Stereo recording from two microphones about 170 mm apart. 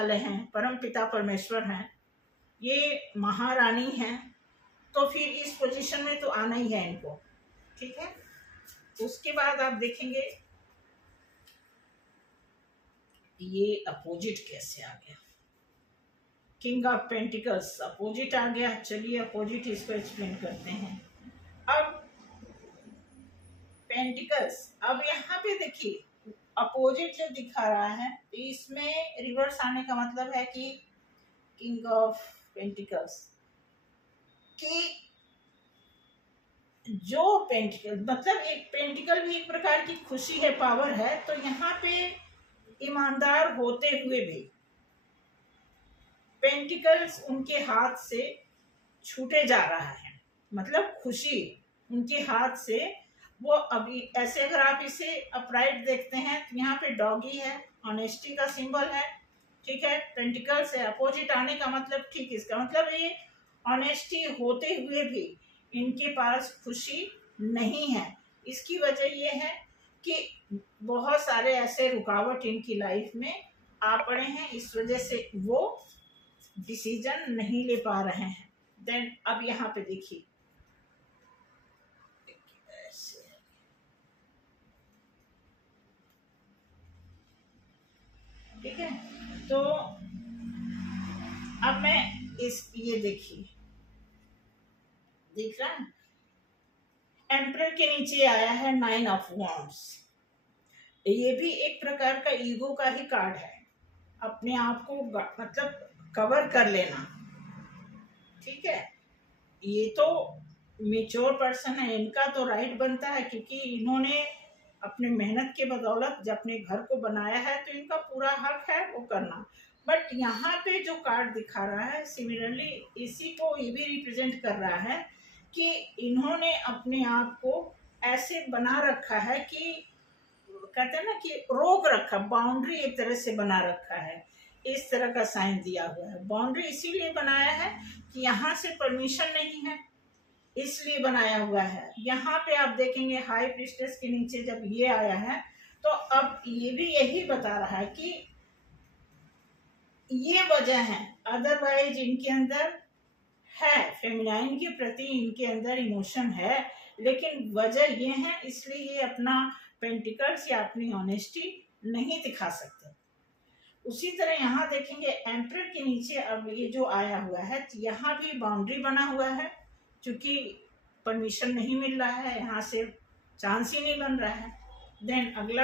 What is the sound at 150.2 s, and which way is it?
A woman's voice, 25° left (ahead or behind).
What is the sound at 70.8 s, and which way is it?
Speech, 20° left (ahead or behind).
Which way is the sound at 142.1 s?
20° left (ahead or behind).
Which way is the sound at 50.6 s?
20° left (ahead or behind).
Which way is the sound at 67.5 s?
20° left (ahead or behind).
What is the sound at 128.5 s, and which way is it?
Speech, 20° left (ahead or behind).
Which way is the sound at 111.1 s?
20° left (ahead or behind).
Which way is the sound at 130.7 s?
20° left (ahead or behind).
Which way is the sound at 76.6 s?
20° left (ahead or behind).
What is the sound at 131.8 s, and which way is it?
A woman's voice, 20° left (ahead or behind).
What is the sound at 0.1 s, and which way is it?
Speech, 15° left (ahead or behind).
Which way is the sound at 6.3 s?
15° left (ahead or behind).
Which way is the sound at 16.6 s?
20° left (ahead or behind).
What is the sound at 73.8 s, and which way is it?
Speech, 20° left (ahead or behind).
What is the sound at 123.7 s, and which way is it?
Speech, 25° left (ahead or behind).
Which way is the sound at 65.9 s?
20° left (ahead or behind).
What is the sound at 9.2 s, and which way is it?
Speech, 15° left (ahead or behind).